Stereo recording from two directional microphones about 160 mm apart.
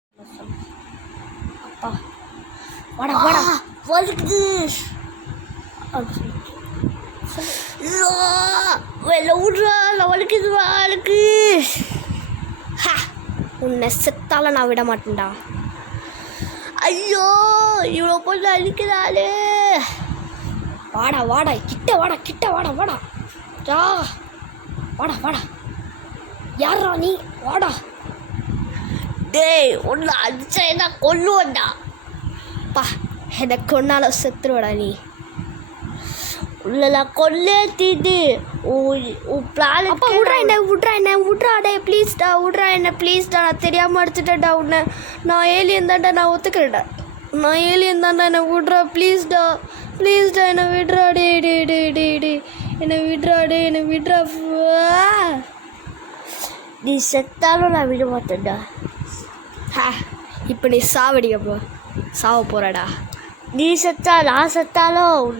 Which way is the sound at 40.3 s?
70° right (ahead or behind).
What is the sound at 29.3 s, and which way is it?
A woman's voice, 60° right (ahead or behind).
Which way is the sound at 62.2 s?
60° right (ahead or behind).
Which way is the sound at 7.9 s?
60° right (ahead or behind).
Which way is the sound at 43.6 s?
55° right (ahead or behind).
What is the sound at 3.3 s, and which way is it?
Speech, 45° right (ahead or behind).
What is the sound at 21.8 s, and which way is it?
Speech, 40° right (ahead or behind).